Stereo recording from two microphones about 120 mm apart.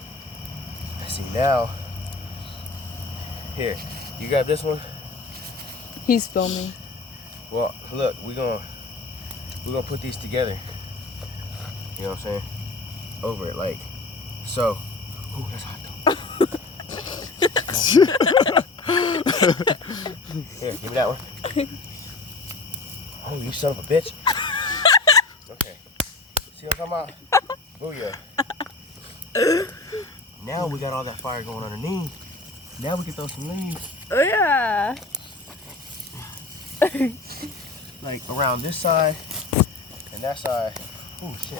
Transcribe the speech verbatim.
See, now, here, you grab this one. He's filming. Well, look, we're gonna we're gonna put these together. You know what I'm saying? Over it, like so. Ooh, that's hot though. Here, give me that one. Oh, you son of a bitch. Okay. See what I'm talking about? Booyah. Now we got all that fire going underneath. Now we can throw some leaves. Oh yeah. Like around this side and that side. Oh shit.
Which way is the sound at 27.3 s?
25° left (ahead or behind).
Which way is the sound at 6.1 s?
75° left (ahead or behind).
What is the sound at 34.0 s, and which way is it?
Speech, 20° left (ahead or behind).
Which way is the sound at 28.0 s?
30° left (ahead or behind).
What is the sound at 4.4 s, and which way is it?
Speech, 55° left (ahead or behind).